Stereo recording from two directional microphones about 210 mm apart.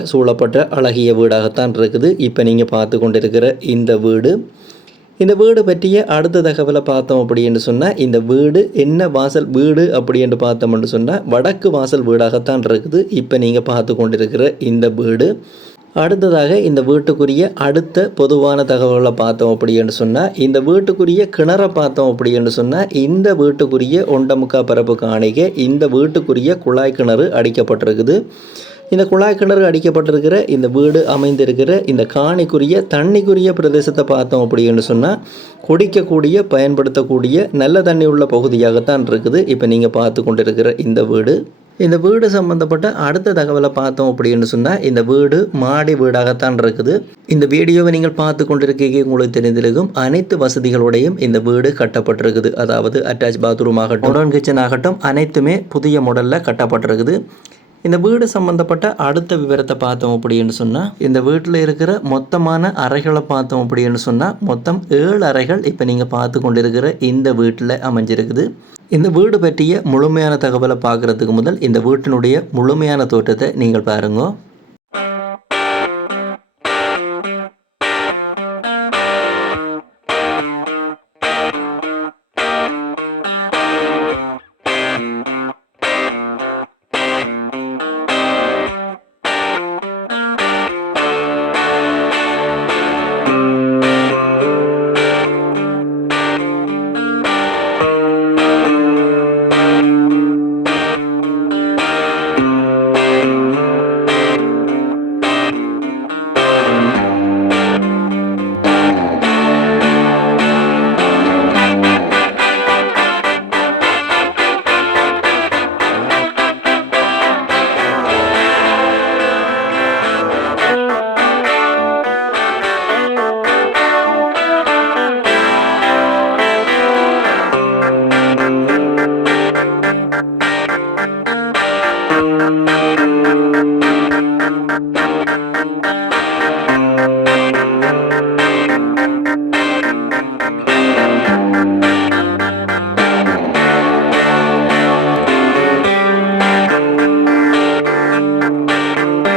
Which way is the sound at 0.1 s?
20° right (ahead or behind).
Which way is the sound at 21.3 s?
20° right (ahead or behind).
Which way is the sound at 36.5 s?
20° right (ahead or behind).